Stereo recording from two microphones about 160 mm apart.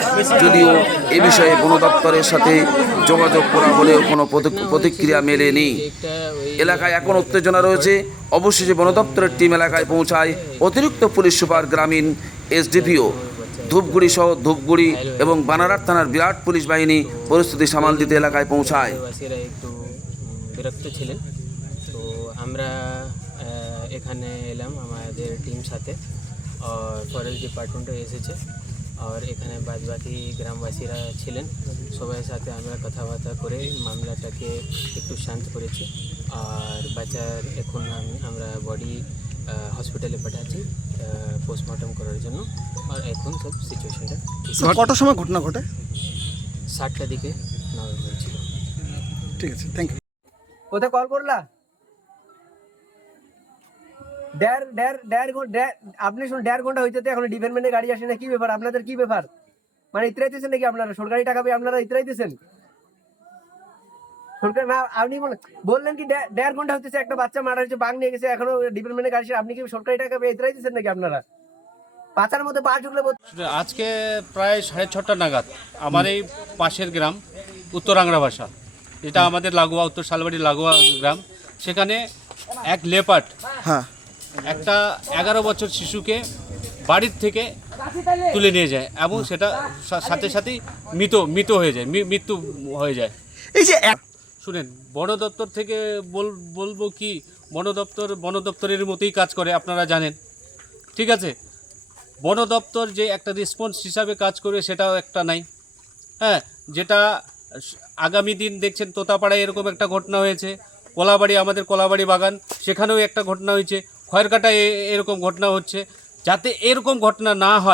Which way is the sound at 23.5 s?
30° left (ahead or behind).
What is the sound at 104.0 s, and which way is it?
A man's voice, 25° left (ahead or behind).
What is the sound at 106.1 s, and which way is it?
A man's voice, 25° left (ahead or behind).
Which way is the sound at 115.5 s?
25° left (ahead or behind).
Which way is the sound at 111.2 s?
25° left (ahead or behind).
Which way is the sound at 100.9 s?
5° right (ahead or behind).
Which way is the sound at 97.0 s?
25° left (ahead or behind).